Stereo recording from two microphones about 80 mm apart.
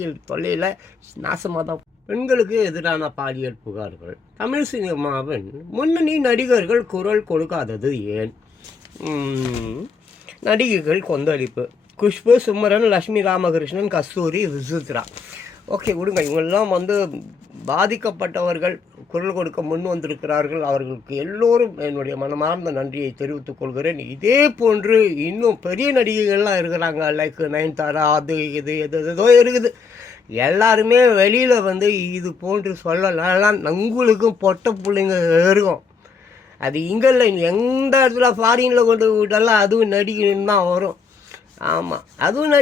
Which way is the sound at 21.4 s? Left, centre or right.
Right.